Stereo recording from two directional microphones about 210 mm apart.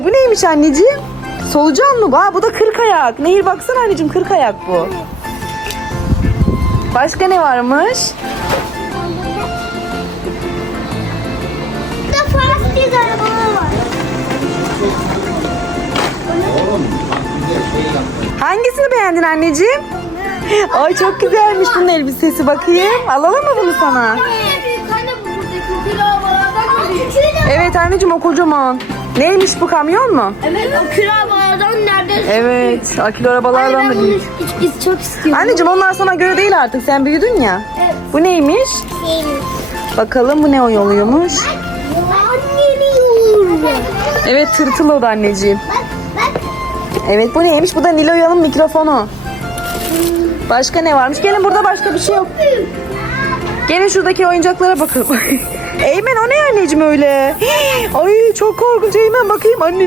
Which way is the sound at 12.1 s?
Centre (ahead or behind).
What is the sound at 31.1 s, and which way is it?
Speech, 40° left (ahead or behind).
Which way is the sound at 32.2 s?
5° left (ahead or behind).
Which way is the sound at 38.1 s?
10° left (ahead or behind).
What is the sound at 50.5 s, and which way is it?
Speech, 20° left (ahead or behind).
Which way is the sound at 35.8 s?
Centre (ahead or behind).